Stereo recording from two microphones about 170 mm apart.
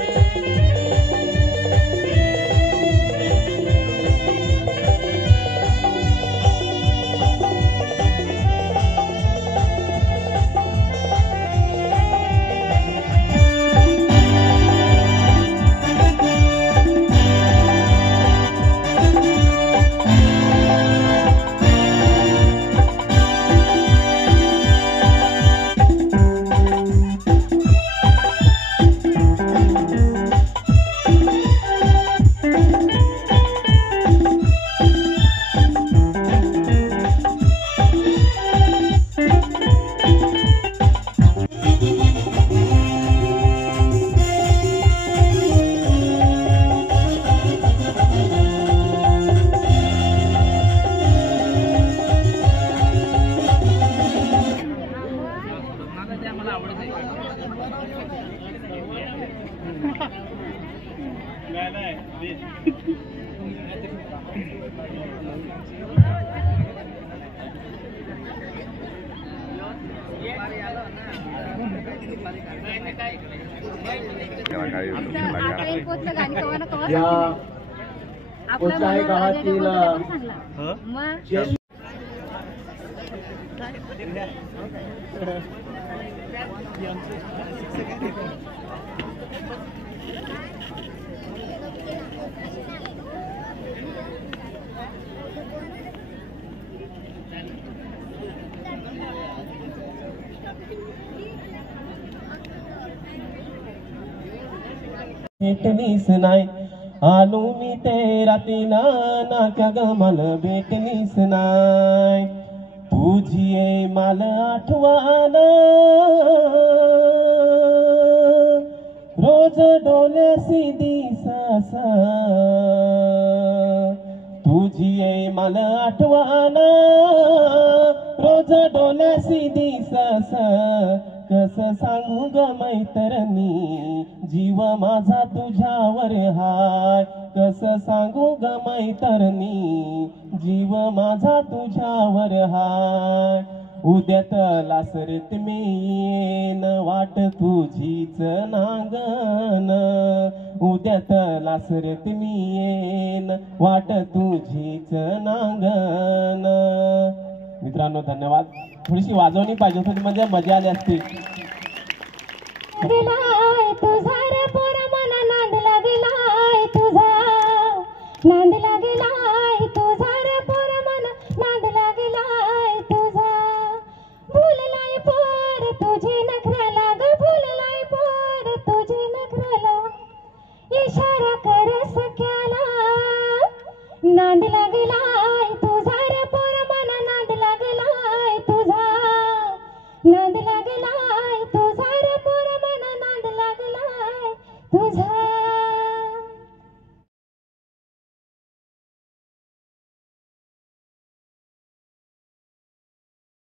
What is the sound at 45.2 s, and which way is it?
Music, 55° right (ahead or behind).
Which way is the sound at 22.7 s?
90° right.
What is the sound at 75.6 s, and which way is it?
A man's voice, 25° left (ahead or behind).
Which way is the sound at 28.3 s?
90° right.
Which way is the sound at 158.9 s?
30° right (ahead or behind).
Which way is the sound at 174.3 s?
20° right (ahead or behind).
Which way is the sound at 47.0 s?
75° right (ahead or behind).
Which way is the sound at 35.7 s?
50° right (ahead or behind).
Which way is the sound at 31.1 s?
90° right.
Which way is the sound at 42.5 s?
60° right (ahead or behind).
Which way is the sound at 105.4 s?
20° right (ahead or behind).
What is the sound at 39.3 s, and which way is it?
Music, 85° right.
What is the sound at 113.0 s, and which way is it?
Mantra, 25° right (ahead or behind).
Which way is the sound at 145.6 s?
25° right (ahead or behind).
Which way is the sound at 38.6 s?
90° right.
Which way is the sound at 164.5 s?
20° right (ahead or behind).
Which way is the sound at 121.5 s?
30° right (ahead or behind).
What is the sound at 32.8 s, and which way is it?
Music, 90° right.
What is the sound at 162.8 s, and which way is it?
Child singing, 25° right (ahead or behind).